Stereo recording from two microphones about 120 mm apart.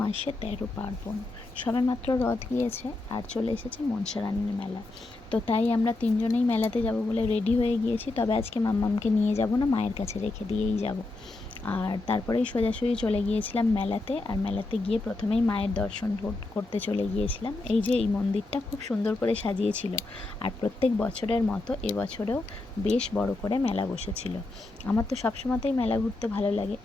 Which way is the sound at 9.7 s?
60° left (ahead or behind).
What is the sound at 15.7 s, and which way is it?
Speech, 10° left (ahead or behind).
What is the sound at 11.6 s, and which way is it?
Speech, 15° left (ahead or behind).